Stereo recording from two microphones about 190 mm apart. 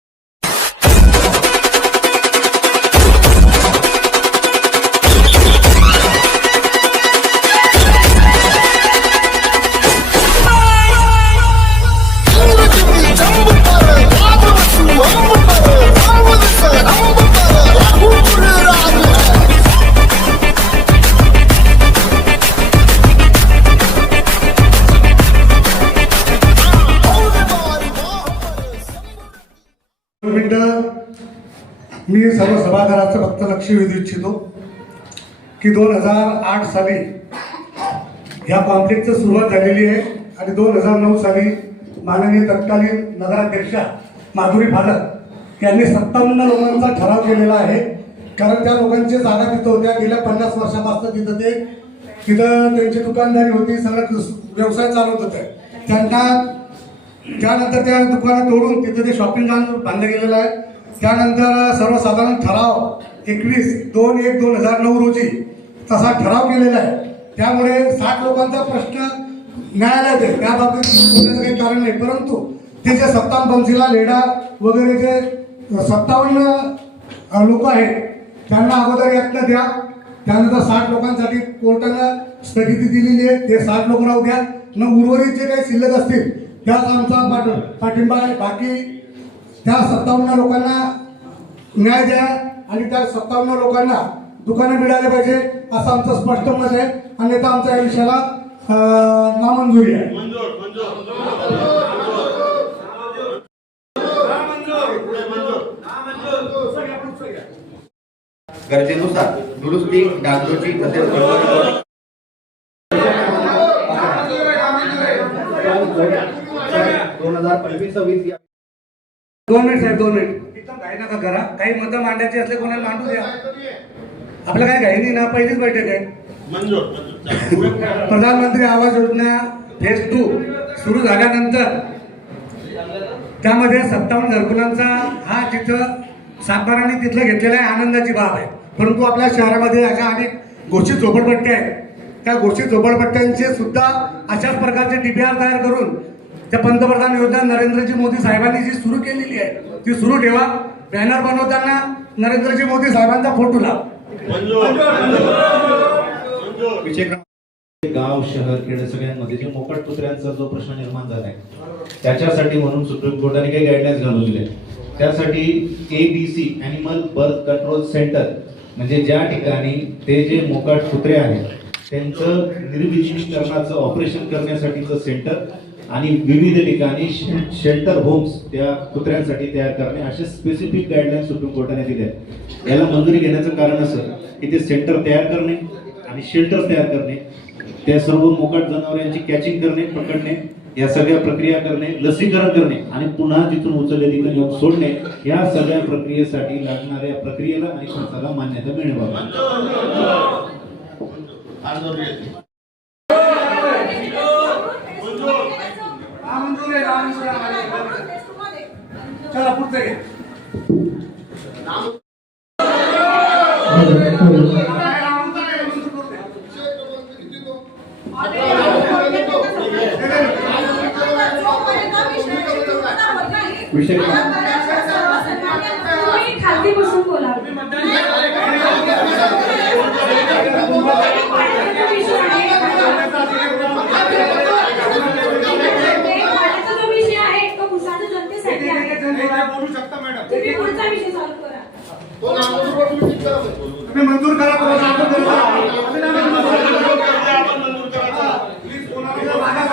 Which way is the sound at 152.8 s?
55° left (ahead or behind).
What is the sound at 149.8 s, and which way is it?
A man's voice, 55° left (ahead or behind).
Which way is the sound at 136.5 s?
55° left (ahead or behind).